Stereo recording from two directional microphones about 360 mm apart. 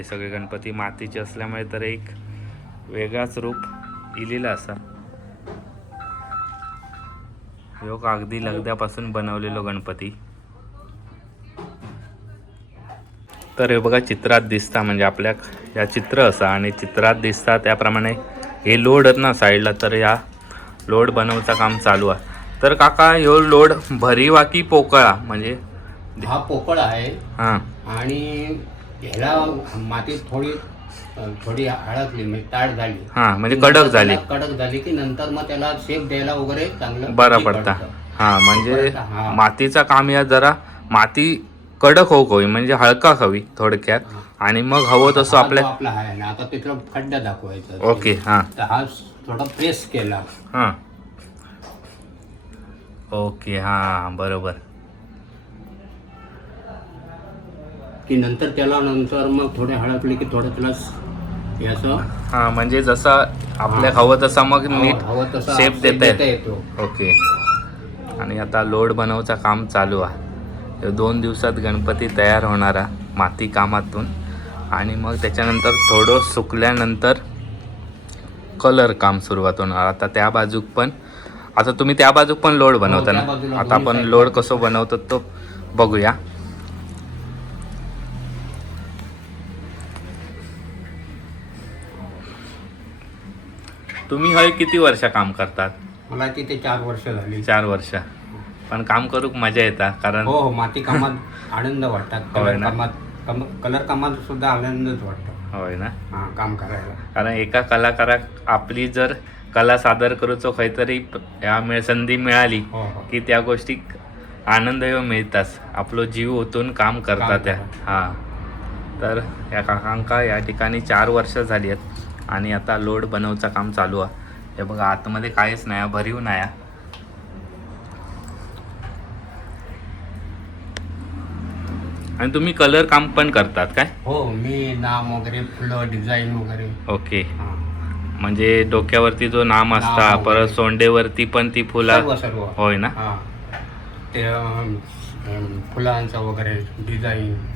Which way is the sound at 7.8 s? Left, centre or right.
Centre.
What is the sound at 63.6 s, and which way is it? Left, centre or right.
Speech, centre.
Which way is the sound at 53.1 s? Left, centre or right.
Centre.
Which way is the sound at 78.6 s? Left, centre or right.
Centre.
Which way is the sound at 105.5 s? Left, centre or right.
Centre.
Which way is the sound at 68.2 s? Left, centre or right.
Centre.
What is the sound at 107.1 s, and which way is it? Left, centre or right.
A man's voice, centre.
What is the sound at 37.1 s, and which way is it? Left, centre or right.
Speech, centre.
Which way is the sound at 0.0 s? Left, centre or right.
Centre.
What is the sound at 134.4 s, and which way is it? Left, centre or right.
Speech, centre.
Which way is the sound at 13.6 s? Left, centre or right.
Centre.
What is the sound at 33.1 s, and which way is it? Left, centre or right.
Speech, centre.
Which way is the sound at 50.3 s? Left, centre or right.
Centre.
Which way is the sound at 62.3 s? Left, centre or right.
Centre.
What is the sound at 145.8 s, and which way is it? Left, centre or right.
Speech, centre.